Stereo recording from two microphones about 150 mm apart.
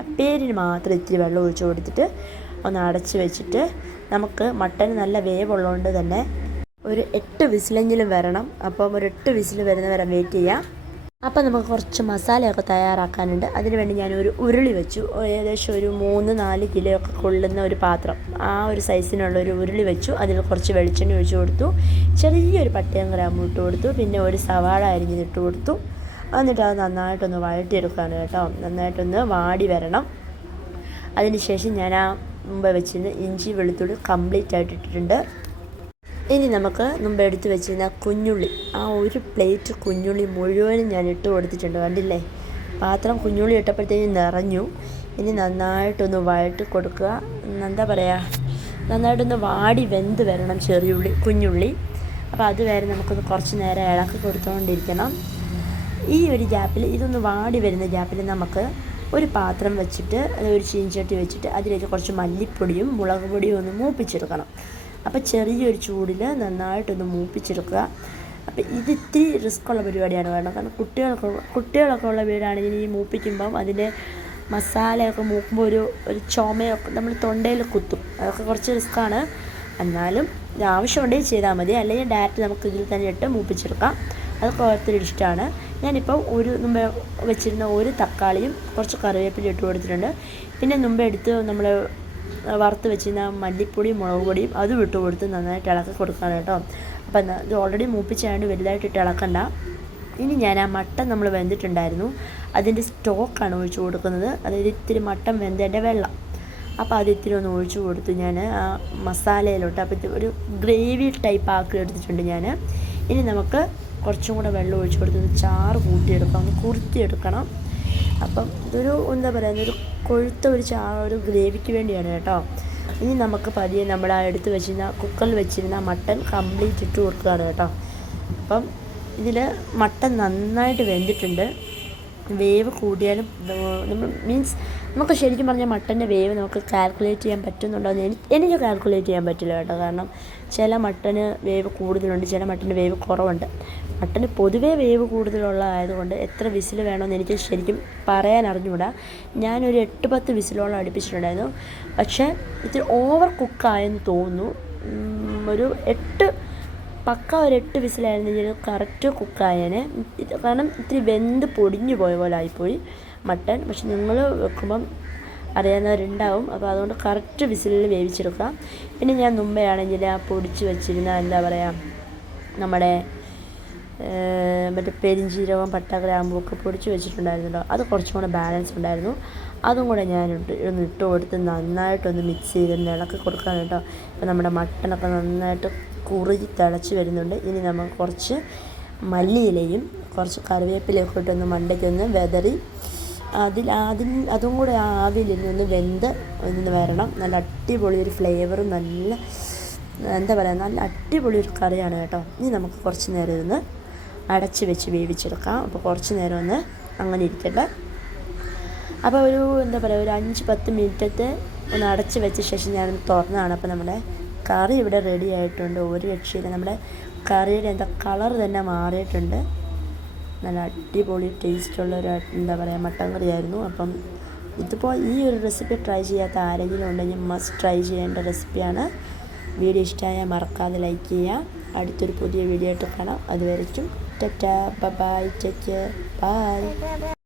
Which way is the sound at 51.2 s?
5° left (ahead or behind).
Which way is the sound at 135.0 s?
Centre (ahead or behind).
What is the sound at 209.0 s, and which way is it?
A woman's voice, 15° right (ahead or behind).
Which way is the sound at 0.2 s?
10° right (ahead or behind).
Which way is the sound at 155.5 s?
5° right (ahead or behind).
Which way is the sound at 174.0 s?
15° right (ahead or behind).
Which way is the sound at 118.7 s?
25° right (ahead or behind).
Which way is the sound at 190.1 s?
25° right (ahead or behind).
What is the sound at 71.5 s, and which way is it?
A woman's voice, 10° right (ahead or behind).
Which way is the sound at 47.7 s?
10° right (ahead or behind).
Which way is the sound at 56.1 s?
15° right (ahead or behind).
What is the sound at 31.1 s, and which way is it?
A woman's voice, 10° right (ahead or behind).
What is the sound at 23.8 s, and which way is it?
A woman's voice, 10° right (ahead or behind).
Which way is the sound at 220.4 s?
20° right (ahead or behind).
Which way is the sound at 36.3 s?
20° right (ahead or behind).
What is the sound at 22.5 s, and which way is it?
Speech, 10° right (ahead or behind).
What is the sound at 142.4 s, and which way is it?
A woman's voice, 10° right (ahead or behind).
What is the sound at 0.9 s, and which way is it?
A woman's voice, 25° right (ahead or behind).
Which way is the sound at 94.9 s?
10° right (ahead or behind).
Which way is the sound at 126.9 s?
25° right (ahead or behind).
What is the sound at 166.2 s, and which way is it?
A woman's voice, 5° right (ahead or behind).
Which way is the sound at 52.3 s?
10° right (ahead or behind).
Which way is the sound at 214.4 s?
20° right (ahead or behind).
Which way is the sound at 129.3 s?
5° right (ahead or behind).